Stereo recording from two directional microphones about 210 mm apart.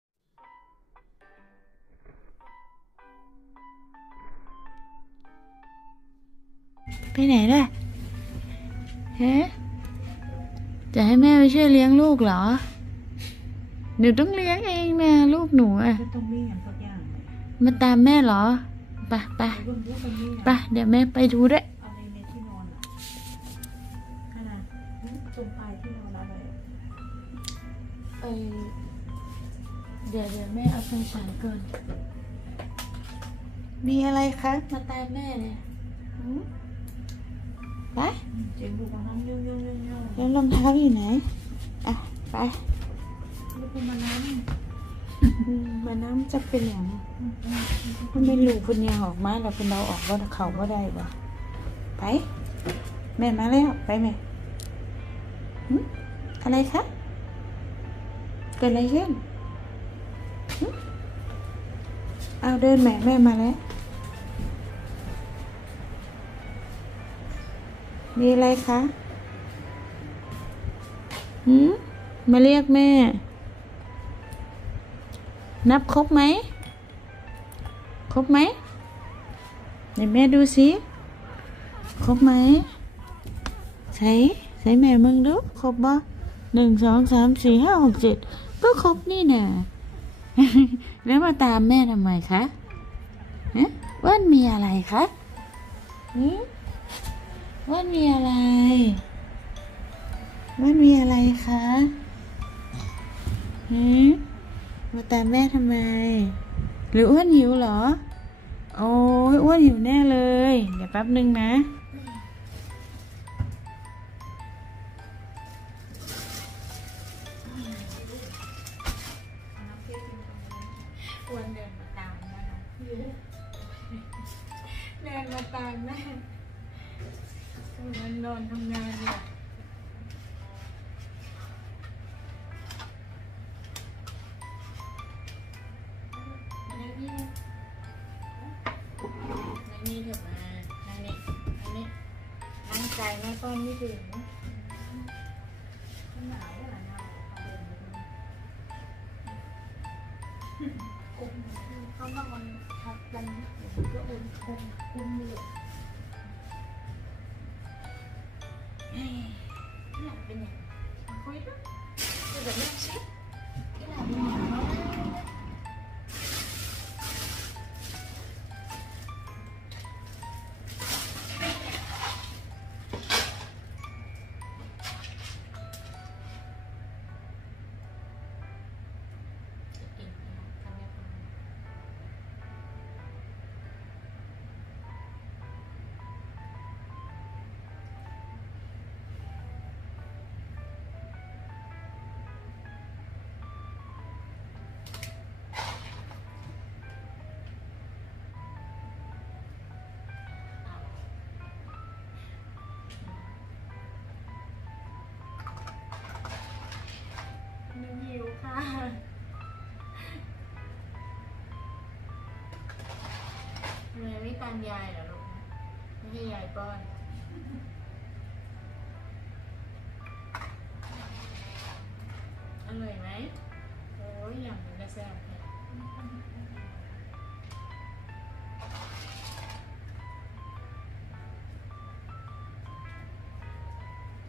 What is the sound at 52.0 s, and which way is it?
A woman's voice, 10° left (ahead or behind).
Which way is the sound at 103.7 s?
25° left (ahead or behind).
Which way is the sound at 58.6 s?
10° left (ahead or behind).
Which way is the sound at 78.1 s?
Centre (ahead or behind).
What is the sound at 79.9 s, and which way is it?
A man's voice, 5° left (ahead or behind).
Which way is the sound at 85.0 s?
30° left (ahead or behind).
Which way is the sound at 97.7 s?
25° left (ahead or behind).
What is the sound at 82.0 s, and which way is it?
A woman's voice, 15° left (ahead or behind).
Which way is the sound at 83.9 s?
40° left (ahead or behind).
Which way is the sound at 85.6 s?
15° left (ahead or behind).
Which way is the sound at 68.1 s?
10° left (ahead or behind).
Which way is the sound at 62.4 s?
15° left (ahead or behind).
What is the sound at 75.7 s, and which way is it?
A man's voice, centre (ahead or behind).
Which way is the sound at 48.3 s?
10° left (ahead or behind).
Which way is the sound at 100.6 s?
15° left (ahead or behind).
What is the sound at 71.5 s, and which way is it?
A man's voice, centre (ahead or behind).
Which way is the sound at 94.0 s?
15° left (ahead or behind).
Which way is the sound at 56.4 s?
15° left (ahead or behind).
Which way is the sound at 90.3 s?
5° left (ahead or behind).